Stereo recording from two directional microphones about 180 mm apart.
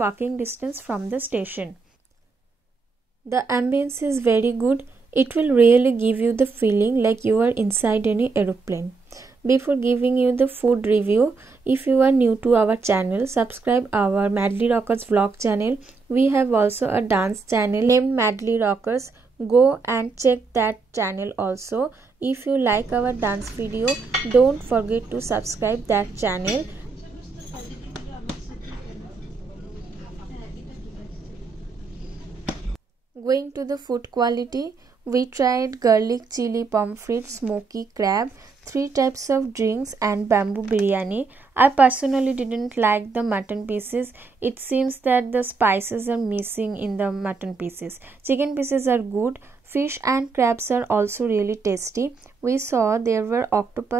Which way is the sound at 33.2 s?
20° right (ahead or behind).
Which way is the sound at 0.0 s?
15° right (ahead or behind).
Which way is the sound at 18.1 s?
15° right (ahead or behind).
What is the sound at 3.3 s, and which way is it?
A woman's voice, 15° right (ahead or behind).